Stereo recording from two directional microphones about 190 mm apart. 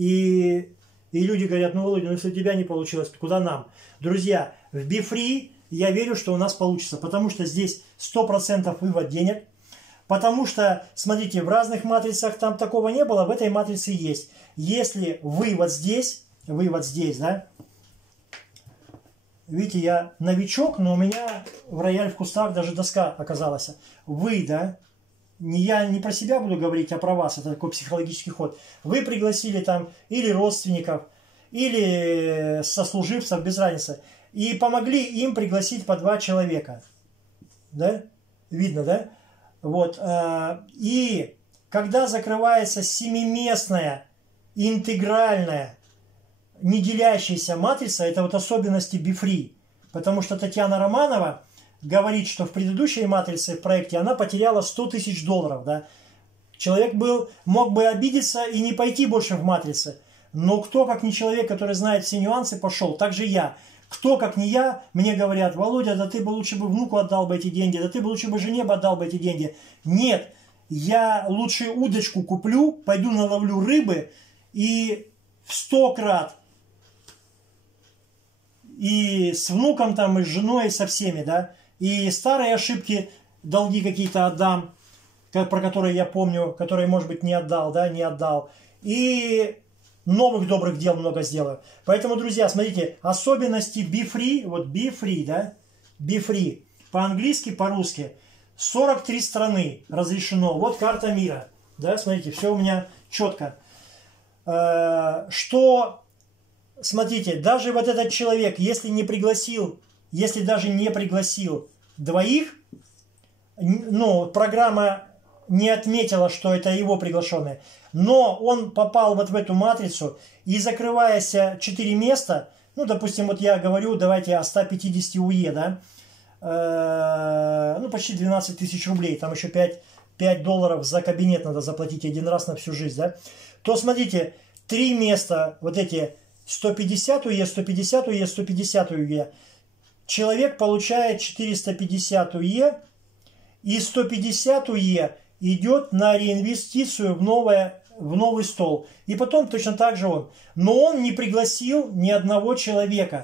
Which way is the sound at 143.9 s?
20° right (ahead or behind).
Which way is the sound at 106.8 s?
20° right (ahead or behind).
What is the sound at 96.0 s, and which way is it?
A man's voice, 25° right (ahead or behind).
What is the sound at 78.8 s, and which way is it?
A man's voice, 20° right (ahead or behind).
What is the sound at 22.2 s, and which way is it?
Speech, 10° right (ahead or behind).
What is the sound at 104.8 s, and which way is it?
Speech, 20° right (ahead or behind).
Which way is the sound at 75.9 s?
20° right (ahead or behind).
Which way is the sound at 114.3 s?
20° right (ahead or behind).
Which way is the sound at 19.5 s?
15° right (ahead or behind).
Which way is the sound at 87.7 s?
20° right (ahead or behind).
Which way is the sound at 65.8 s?
20° right (ahead or behind).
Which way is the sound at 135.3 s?
20° right (ahead or behind).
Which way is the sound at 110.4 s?
25° right (ahead or behind).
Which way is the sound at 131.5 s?
20° right (ahead or behind).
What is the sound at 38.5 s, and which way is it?
Speech, 20° right (ahead or behind).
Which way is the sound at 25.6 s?
25° right (ahead or behind).